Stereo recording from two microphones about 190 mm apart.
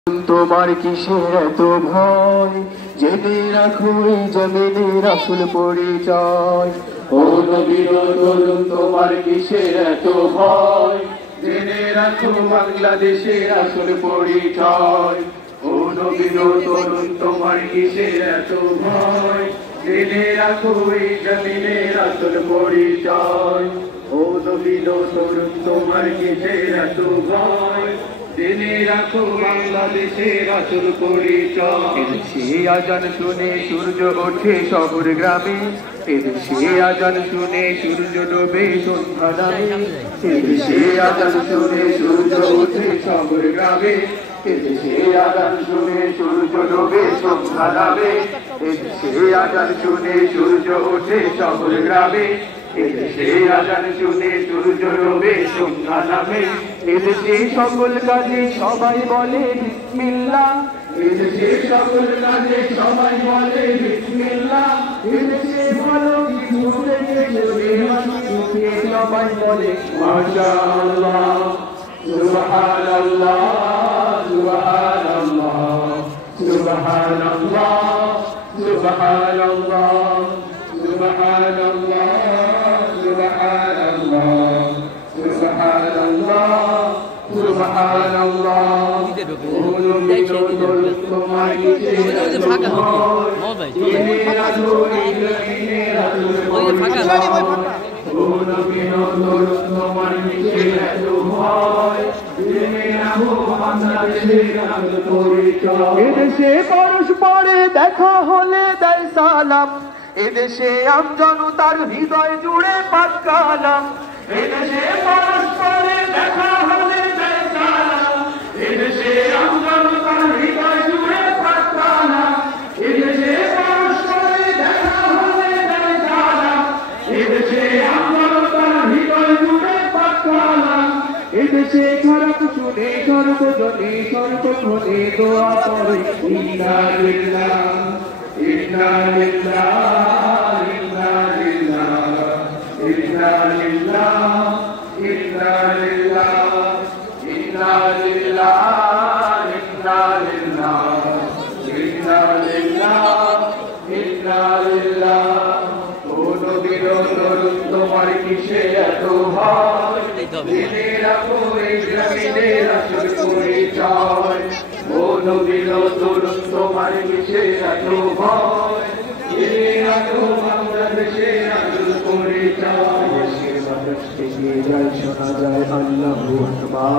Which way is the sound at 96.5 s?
5° left (ahead or behind).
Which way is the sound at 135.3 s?
25° right (ahead or behind).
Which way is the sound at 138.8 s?
60° right (ahead or behind).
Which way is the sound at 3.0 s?
45° left (ahead or behind).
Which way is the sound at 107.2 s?
25° right (ahead or behind).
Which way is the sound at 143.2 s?
60° right (ahead or behind).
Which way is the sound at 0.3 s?
Centre (ahead or behind).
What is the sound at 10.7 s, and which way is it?
Chant, 30° right (ahead or behind).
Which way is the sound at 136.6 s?
40° right (ahead or behind).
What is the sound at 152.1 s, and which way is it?
Chant, 60° right (ahead or behind).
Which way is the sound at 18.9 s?
65° right (ahead or behind).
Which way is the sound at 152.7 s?
35° right (ahead or behind).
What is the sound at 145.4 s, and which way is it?
Chant, 65° right (ahead or behind).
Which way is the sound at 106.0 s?
40° right (ahead or behind).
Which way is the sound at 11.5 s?
70° right (ahead or behind).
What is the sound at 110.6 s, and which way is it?
A man's voice, 20° right (ahead or behind).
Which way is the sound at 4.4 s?
15° left (ahead or behind).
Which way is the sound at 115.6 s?
10° right (ahead or behind).